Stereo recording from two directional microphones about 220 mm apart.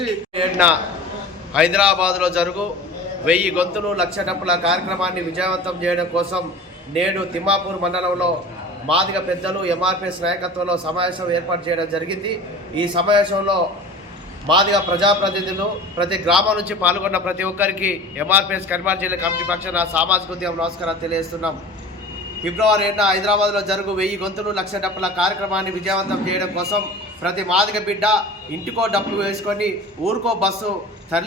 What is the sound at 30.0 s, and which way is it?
A man's voice, 30° right (ahead or behind).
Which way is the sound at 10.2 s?
25° right (ahead or behind).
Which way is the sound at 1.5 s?
5° right (ahead or behind).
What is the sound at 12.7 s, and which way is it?
A man's voice, 20° right (ahead or behind).